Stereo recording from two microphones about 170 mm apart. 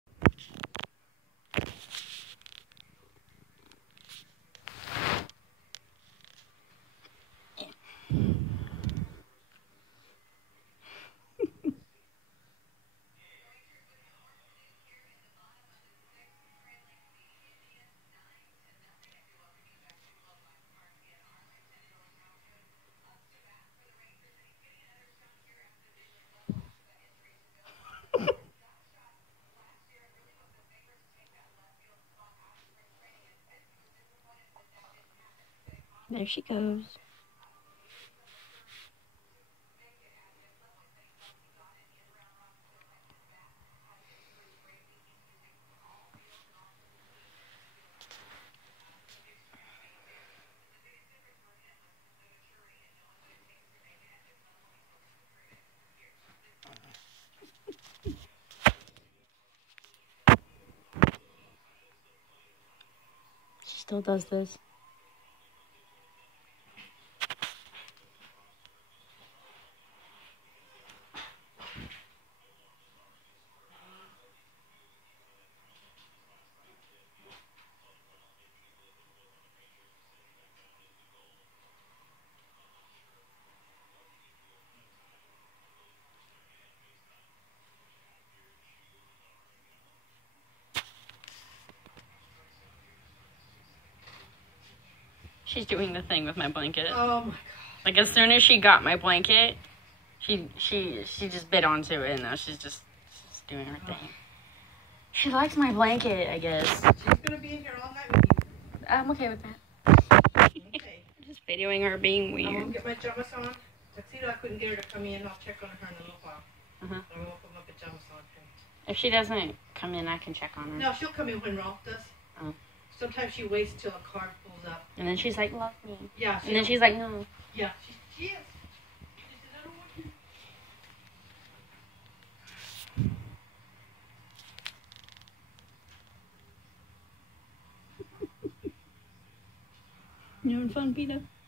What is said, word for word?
There she goes. She still does this. She's doing the thing with my blanket. Oh my god. Like as soon as she got my blanket, she she she just bit onto it and now she's just, she's doing her thing. She likes my blanket, I guess. She's gonna be in here all night with you. I'm okay with that. Okay. I'm just videoing her being weird. I'm gonna get my pajamas on. Tuxedo, I couldn't get her to come in. I'll check on her in a little while. Uh-huh. I'm gonna put my pajamas on. If she doesn't come in, I can check on her. No, she'll come in when Rolf does. Oh. Sometimes she waits till a car pulls up. And then she's like, love me. Yeah. And then she's like, no. Yeah, she, she is. She's another one. You having fun, Peter?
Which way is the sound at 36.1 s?
45° left (ahead or behind).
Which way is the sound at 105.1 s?
10° left (ahead or behind).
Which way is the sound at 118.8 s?
10° right (ahead or behind).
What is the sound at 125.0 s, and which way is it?
Speech, 10° right (ahead or behind).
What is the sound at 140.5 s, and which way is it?
Speech, 45° left (ahead or behind).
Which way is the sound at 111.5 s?
10° left (ahead or behind).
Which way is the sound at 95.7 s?
10° left (ahead or behind).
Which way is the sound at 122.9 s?
55° right (ahead or behind).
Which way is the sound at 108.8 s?
40° left (ahead or behind).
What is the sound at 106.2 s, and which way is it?
Speech, 20° left (ahead or behind).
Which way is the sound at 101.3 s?
10° left (ahead or behind).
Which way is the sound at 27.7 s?
40° left (ahead or behind).